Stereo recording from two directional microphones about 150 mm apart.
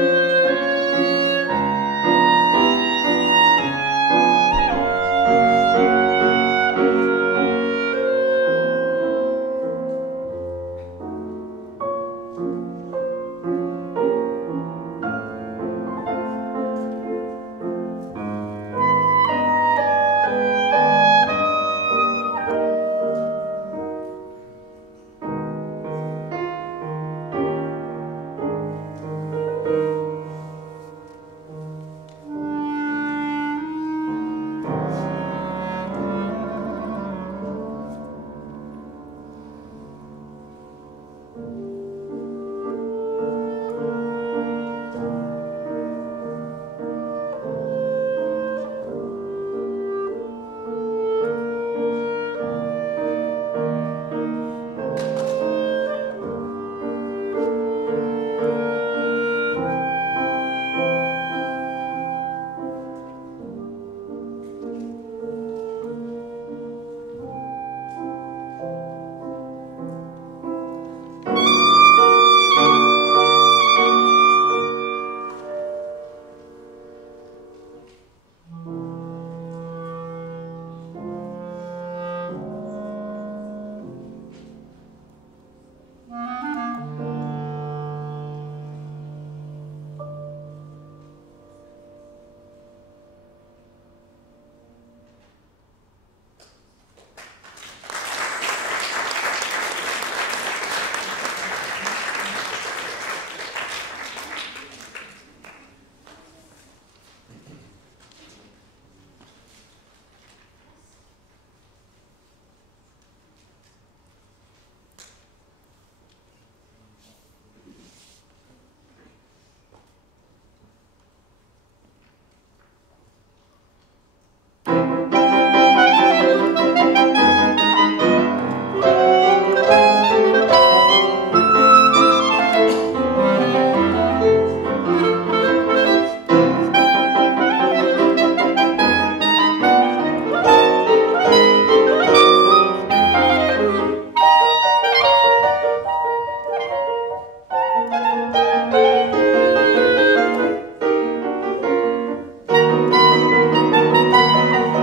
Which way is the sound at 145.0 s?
30° right (ahead or behind).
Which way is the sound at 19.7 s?
30° right (ahead or behind).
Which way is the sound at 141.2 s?
30° right (ahead or behind).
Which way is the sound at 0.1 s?
30° right (ahead or behind).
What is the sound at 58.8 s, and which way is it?
Clarinet, 35° right (ahead or behind).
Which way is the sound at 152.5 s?
25° right (ahead or behind).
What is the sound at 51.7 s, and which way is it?
Music, 25° right (ahead or behind).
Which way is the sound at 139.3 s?
25° right (ahead or behind).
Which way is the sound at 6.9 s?
25° right (ahead or behind).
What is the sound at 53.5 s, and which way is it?
Music, 30° right (ahead or behind).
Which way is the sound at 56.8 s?
25° right (ahead or behind).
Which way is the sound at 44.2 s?
30° right (ahead or behind).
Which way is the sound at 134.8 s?
30° right (ahead or behind).